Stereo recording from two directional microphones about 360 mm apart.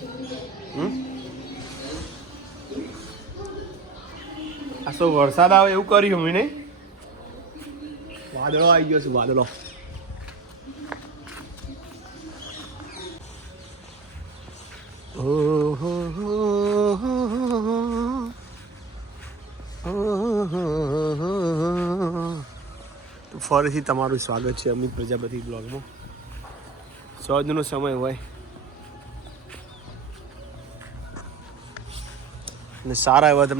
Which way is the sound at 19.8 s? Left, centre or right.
Centre.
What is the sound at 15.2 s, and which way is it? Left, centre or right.
Mantra, centre.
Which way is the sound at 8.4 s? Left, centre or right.
Right.